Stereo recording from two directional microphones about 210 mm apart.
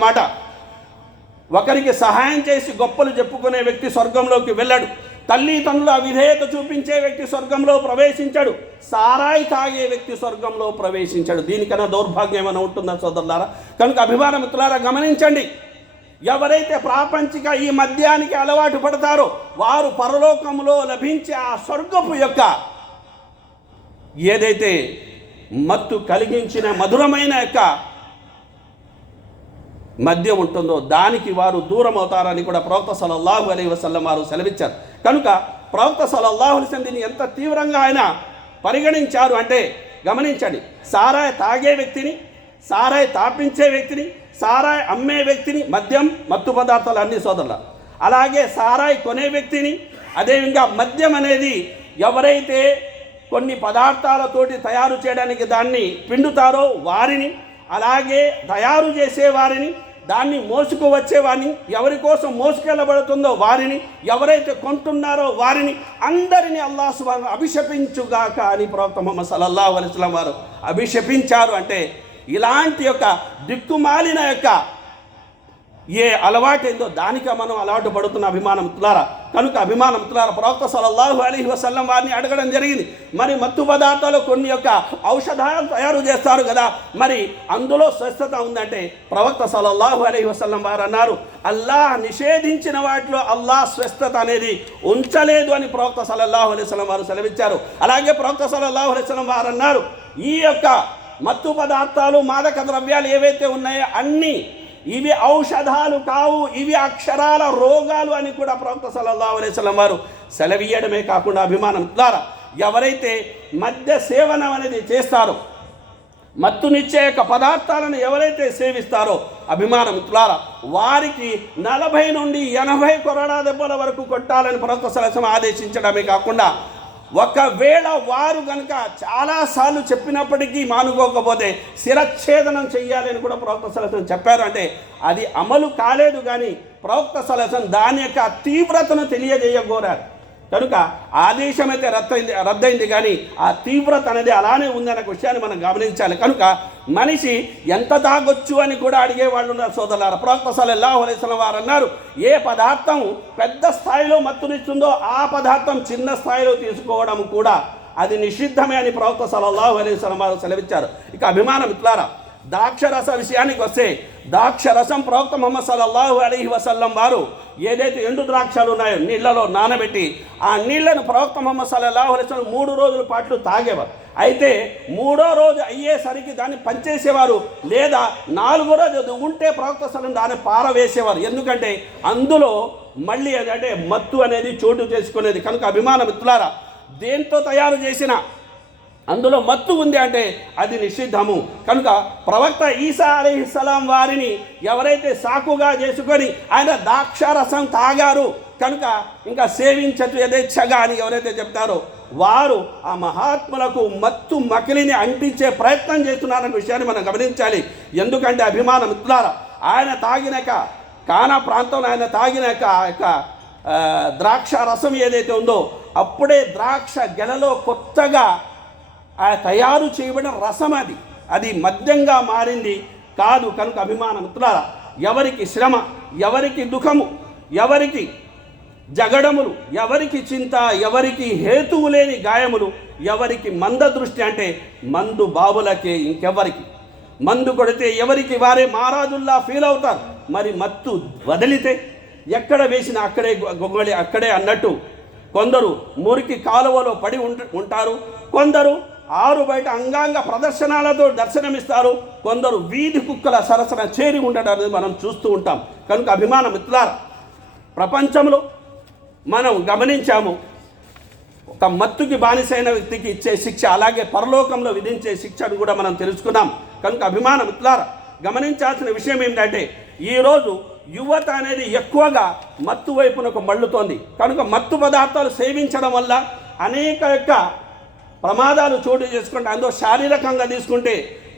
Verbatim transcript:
మాట. ఒకరికి సహాయం చేసి గొప్పలు చెప్పుకునే వ్యక్తి స్వర్గంలోకి వెళ్ళాడు. తల్లిదండ్రుల విధేయత చూపించే వ్యక్తి స్వర్గంలో ప్రవేశించాడు. సారాయి తాగే వ్యక్తి స్వర్గంలో ప్రవేశించాడు. దీనికన్నా దౌర్భాగ్యం ఏమైనా ఉంటుందా సోదరులారా? కనుక అభిమాన మిత్రులారా గమనించండి, ఎవరైతే ప్రాపంచిక ఈ మద్యానికి అలవాటు పడతారో వారు పరలోకంలో లభించే ఆ స్వర్గపు యొక్క ఏదైతే మత్తు కలిగించిన మధురమైన యొక్క మద్యం ఉంటుందో దానికి వారు దూరం అవుతారని కూడా ప్రవక్త సల్లల్లాహు అలైహి వసల్లం వారు సెలవిచ్చారు. కనుక ప్రవక్త సల్లల్లాహు అలైహి వసల్లం దీన్ని ఎంత తీవ్రంగా ఆయన పరిగణించారు అంటే గమనించండి, సారాయి తాగే వ్యక్తిని, సారాయి తాపించే వ్యక్తిని, సారాయి అమ్మే వ్యక్తిని, మద్యం మత్తు పదార్థాలు అన్ని సోదరుల, అలాగే సారాయి కొనే వ్యక్తిని, అదేవిధంగా మద్యం అనేది ఎవరైతే కొన్ని పదార్థాలతోటి తయారు చేయడానికి దాన్ని పిండుతారో వారిని, అలాగే తయారు చేసేవారిని, దాన్ని మోసుకు వచ్చేవారిని, ఎవరి కోసం మోసుకెళ్ళబడుతుందో వారిని, ఎవరైతే కొంటున్నారో వారిని అందరినీ అల్లాహ్ సుబ్హానహు అభిశపించుగాక అని ప్రవక్త ముహమ్మద్ సల్లల్లాహు అలైహి వసల్లం వారు అభిశపించారు. అంటే ఇలాంటి యొక్క దిక్కుమాలిన యొక్క ఏ అలవాటైందో దానికి మనం అలవాటు పడుతున్న అభిమానమిత్రులారా. కనుక అభిమానమిత్రులారా ప్రవక్త సల్లల్లాహు అలైహి వసల్లం వారిని అడగడం జరిగింది, మరి మత్తు పదార్థాలు కొన్ని యొక్క ఔషధాలు తయారు చేస్తారు కదా, మరి అందులో స్వస్థత ఉందంటే ప్రవక్త సల్లల్లాహు అలైహి వసల్లం వారు అన్నారు, అల్లాహ్ నిషేధించిన వాటిలో అల్లాహ్ స్వస్థత అనేది ఉంచలేదు అని ప్రవక్త సల్లల్లాహు అలైహి వసల్లం వారు సెలవిచ్చారు. అలాగే ప్రవక్త సల్లల్లాహు అలైహి వసల్లం వారు అన్నారు, ఈ యొక్క మత్తు పదార్థాలు మాదక ద్రవ్యాలు ఏవైతే ఉన్నాయో అన్నీ ఇవి ఔషధాలు కావు, ఇవి అక్షరాల రోగాలు అని కూడా ప్రవక్త సల్లల్లాహు అలైహి వసల్లం వారు సెలవీయడమే కాకుండా అభిమానం ద్వారా ఎవరైతే మద్య సేవనం అనేది చేస్తారో, మత్తునిచ్చే యొక్క పదార్థాలను ఎవరైతే సేవిస్తారో అభిమానం ద్వారా వారికి నలభై నుండి ఎనభై కొరడా దెబ్బల వరకు కొట్టాలని ప్రవక్త సల్లల్లాహు అలైహి వసల్లం ఆదేశించడమే కాకుండా ఒకవేళ వారు కనుక చాలాసార్లు చెప్పినప్పటికీ మానుకోకపోతే శిరచ్ఛేదనం చెయ్యాలని కూడా ప్రవక్త సల్లల్లాహు అలైహి వసల్లం చెప్పారు. అంటే అది అమలు కాలేదు, కానీ ప్రవక్త సల్లల్లాహు అలైహి వసల్లం దాని యొక్క తీవ్రతను తెలియజేయగోరారు. కనుక ఆదేశం అయితే రద్దయింది రద్దయింది కానీ ఆ తీవ్రత అనేది అలానే ఉందనే విషయాన్ని మనం గమనించాలి. కనుక మనిషి ఎంత తాగొచ్చు అని కూడా అడిగే వాళ్ళు ఉన్నారు సోదరులారా. ప్రవక్త సల్లల్లాహు అలైహి వసల్లం వారు అన్నారు, ఏ పదార్థం పెద్ద స్థాయిలో మత్తునిస్తుందో ఆ పదార్థం చిన్న స్థాయిలో తీసుకోవడం కూడా అది నిషిద్ధమే అని ప్రవక్త సల్లల్లాహు అలైహి వసల్లం వారు సెలవిచ్చారు. ఇక అభిమానం మిత్రులారా ద్రాక్షరస విషయానికి వస్తే ద్రాక్షరసం ప్రవక్త ముహమ్మద్ సల్లల్లాహు అలైహి వసల్లం వారు ఏదైతే ఎండు ద్రాక్షలు ఉన్నాయో నీళ్లలో నానబెట్టి ఆ నీళ్లను ప్రవక్త ముహమ్మద్ సల్లల్లాహు అలైహి వసల్లం మూడు రోజుల పాటు తాగేవారు. అయితే మూడో రోజు అయ్యేసరికి దాన్ని పంచేసేవారు, లేదా నాలుగో రోజు ఉంటే ప్రవక్త సల్లల్లాహు దాన్ని పారవేసేవారు. ఎందుకంటే అందులో మళ్ళీ అంటే మత్తు అనేది చోటు చేసుకునేది. కనుక అభిమాన మిత్రులారా దేంతో తయారు చేసిన అందులో మత్తు ఉంది అంటే అది నిషిద్ధము. కనుక ప్రవక్త ఈసా అలైహిస్సలాం వారిని ఎవరైతే సాకుగా చేసుకొని ఆయన ద్రాక్షారసం తాగారు కనుక ఇంకా సేవించచ్చు యథేచ్ఛగా అని ఎవరైతే చెప్తారో వారు ఆ మహాత్ములకు మత్తు మకిలిని అంటించే ప్రయత్నం చేస్తున్నారనే విషయాన్ని మనం గమనించాలి. ఎందుకంటే అభిమాన మిత్రులారా ఆయన తాగినాక కానా ప్రాంతంలో ఆయన తాగినాక ఆ యొక్క ద్రాక్ష రసం ఏదైతే ఉందో అప్పుడే ద్రాక్ష గెలలో కొత్తగా తయారు చేయబడిన రసం అది అది మద్యంగా మారింది కాదు. కనుక అభిమాన మిత్రులారా ఎవరికి శ్రమ, ఎవరికి దుఃఖము, ఎవరికి జగడములు, ఎవరికి చింత, ఎవరికి హేతువు లేని గాయములు, ఎవరికి మంద దృష్టి అంటే మందు బాబులకే, ఇంకెవరికి మందు కొడితే ఎవరికి వారే మహారాజుల్లా ఫీల్ అవుతారు. మరి మత్తు వదిలితే ఎక్కడ వేసినా అక్కడే గొంగళి అక్కడే అన్నట్టు కొందరు మురికి కాలువలో పడి ఉంటారు, కొందరు ఆరు బయట అంగాంగ ప్రదర్శనాలతో దర్శనమిస్తారు, కొందరు వీధి కుక్కల సరసన చేరి ఉండడం అనేది మనం చూస్తూ ఉంటాం. కనుక అభిమాన మిత్రులారా ప్రపంచంలో మనం గమనించాము ఒక మత్తుకి బానిసైన వ్యక్తికి ఇచ్చే శిక్ష అలాగే పరలోకంలో విధించే శిక్షను కూడా మనం తెలుసుకున్నాం. కనుక అభిమాన మిత్రులారా గమనించాల్సిన విషయం ఏంటంటే ఈరోజు యువత అనేది ఎక్కువగా మత్తు వైపునకు మళ్ళుతోంది. కనుక మత్తు పదార్థాలు సేవించడం వల్ల అనేక యొక్క ప్రమాదాలు చోటు చేసుకుంటే అందులో శారీరకంగా తీసుకుంటే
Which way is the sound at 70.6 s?
Centre (ahead or behind).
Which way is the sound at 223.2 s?
Centre (ahead or behind).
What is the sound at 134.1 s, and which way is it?
A man's voice, 5° right (ahead or behind).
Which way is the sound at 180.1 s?
Centre (ahead or behind).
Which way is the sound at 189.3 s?
5° right (ahead or behind).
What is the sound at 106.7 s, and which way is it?
Speech, 5° right (ahead or behind).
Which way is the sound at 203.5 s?
Centre (ahead or behind).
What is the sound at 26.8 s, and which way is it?
A man's voice, 5° right (ahead or behind).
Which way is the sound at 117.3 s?
Centre (ahead or behind).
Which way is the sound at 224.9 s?
5° right (ahead or behind).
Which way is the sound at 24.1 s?
5° right (ahead or behind).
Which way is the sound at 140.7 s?
5° right (ahead or behind).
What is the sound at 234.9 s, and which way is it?
A man's voice, centre (ahead or behind).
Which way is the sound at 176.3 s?
5° right (ahead or behind).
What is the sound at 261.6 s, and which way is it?
A man's voice, 5° right (ahead or behind).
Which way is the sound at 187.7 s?
5° right (ahead or behind).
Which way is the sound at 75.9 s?
5° right (ahead or behind).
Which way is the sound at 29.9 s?
5° right (ahead or behind).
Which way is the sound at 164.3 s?
5° right (ahead or behind).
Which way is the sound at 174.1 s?
5° right (ahead or behind).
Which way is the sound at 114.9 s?
5° right (ahead or behind).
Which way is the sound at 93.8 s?
5° right (ahead or behind).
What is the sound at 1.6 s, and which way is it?
A man's voice, 5° right (ahead or behind).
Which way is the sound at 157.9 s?
Centre (ahead or behind).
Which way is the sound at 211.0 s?
Centre (ahead or behind).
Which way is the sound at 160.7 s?
5° right (ahead or behind).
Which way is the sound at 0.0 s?
Centre (ahead or behind).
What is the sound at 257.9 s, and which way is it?
A man's voice, 5° right (ahead or behind).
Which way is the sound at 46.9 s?
Centre (ahead or behind).